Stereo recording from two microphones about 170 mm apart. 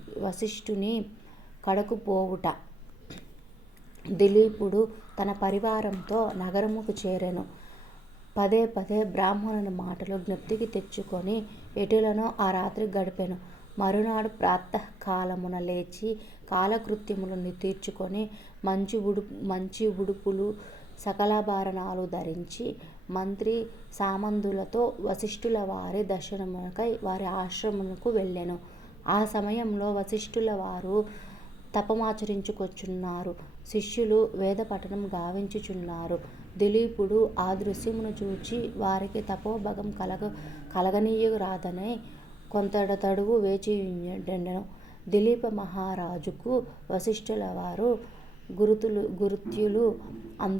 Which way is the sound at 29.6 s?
20° left (ahead or behind).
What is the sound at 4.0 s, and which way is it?
A woman's voice, 20° left (ahead or behind).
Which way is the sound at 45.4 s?
45° left (ahead or behind).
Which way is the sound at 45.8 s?
20° left (ahead or behind).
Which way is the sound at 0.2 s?
20° left (ahead or behind).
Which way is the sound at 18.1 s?
20° left (ahead or behind).